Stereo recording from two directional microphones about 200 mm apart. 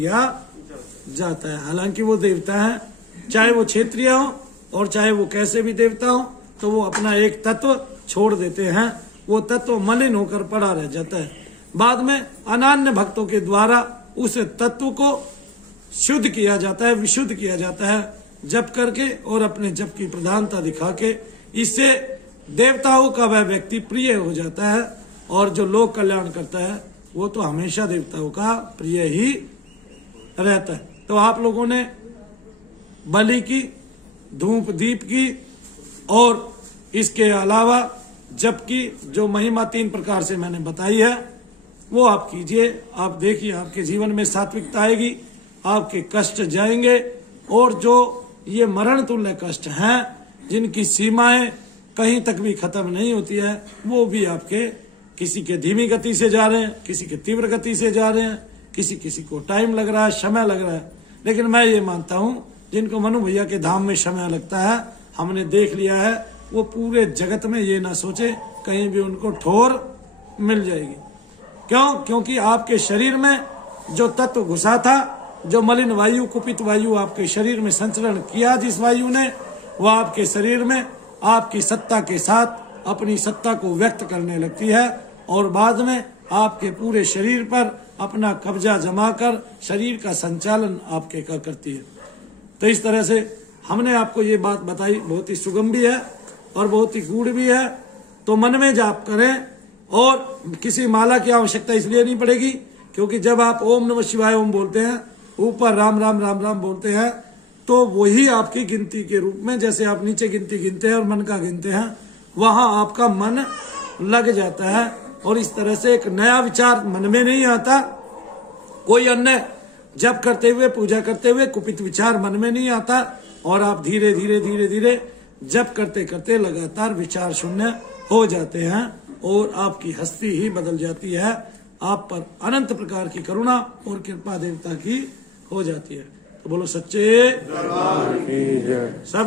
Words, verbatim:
या जाता है। हालांकि वो देवता है, चाहे वो क्षेत्रीय हो और चाहे वो कैसे भी देवता हो, तो वो अपना एक तत्व छोड़ देते हैं, वो तत्व मलिन होकर पड़ा रह जाता है। बाद में अनन्य भक्तों के द्वारा उस तत्व को शुद्ध किया जाता है, विशुद्ध किया जाता है, जप करके और अपने जप की प्रधानता दिखा के। इससे देवताओं का वह व्यक्ति प्रिय हो जाता है और जो लोक कल्याण करता है वो तो हमेशा देवताओं का प्रिय ही रहता है। तो आप लोगों ने बलि की, धूप दीप की और इसके अलावा जप की जो महिमा तीन प्रकार से मैंने बताई है वो आप कीजिए। आप देखिए आपके जीवन में सात्विकता आएगी, आपके कष्ट जाएंगे और जो ये मरण तुल्य कष्ट हैं जिनकी सीमाएं कहीं तक भी खत्म नहीं होती है, वो भी आपके किसी के धीमी गति से जा रहे हैं, किसी के तीव्र गति से जा रहे हैं, किसी किसी को टाइम लग रहा है, समय लग रहा है। लेकिन मैं ये मानता हूँ जिनको मनु भैया के धाम में समय लगता है, हमने देख लिया है, वो पूरे जगत में ये ना सोचे कहीं भी उनको ठोर मिल जाएगी। क्यों? क्योंकि आपके शरीर में जो तत्व घुसा था, जो मलिन वायु, कुपित वायु आपके शरीर में संचरण किया जिस वायु ने, वो आपके शरीर में आपकी सत्ता के साथ अपनी सत्ता को व्यक्त करने लगती है और बाद में आपके पूरे शरीर पर अपना कब्जा जमाकर शरीर का संचालन आपके कर करती है। तो इस तरह से हमने आपको ये बात बताई, बहुत ही सुगम भी है और बहुत ही गूढ़ भी है। तो मन में जाप करें और किसी माला की आवश्यकता इसलिए नहीं पड़ेगी क्योंकि जब आप ओम नमः शिवाय ओम बोलते हैं, ऊपर राम राम राम राम बोलते हैं, तो वही आपकी गिनती के रूप में, जैसे आप नीचे गिनती गिनते हैं और मन का गिनते हैं, वहां आपका मन लग जाता है और इस तरह से एक नया विचार मन में नहीं आता। कोई अन्य जप करते हुए, पूजा करते हुए कुपित विचार मन में नहीं आता और आप धीरे धीरे धीरे धीरे जप करते करते लगातार विचार शून्य हो जाते हैं और आपकी हस्ती ही बदल जाती है। आप पर अनंत प्रकार की करुणा और कृपा देवता की हो जाती है। तो बोलो सच्चे दरबार की जय। सब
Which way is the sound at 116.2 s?
20° right (ahead or behind).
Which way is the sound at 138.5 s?
25° right (ahead or behind).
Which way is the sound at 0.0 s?
25° right (ahead or behind).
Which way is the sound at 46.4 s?
25° right (ahead or behind).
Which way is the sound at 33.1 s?
25° right (ahead or behind).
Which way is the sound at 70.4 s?
25° right (ahead or behind).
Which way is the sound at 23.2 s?
25° right (ahead or behind).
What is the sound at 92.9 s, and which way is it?
A man's voice, 25° right (ahead or behind).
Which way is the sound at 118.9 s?
25° right (ahead or behind).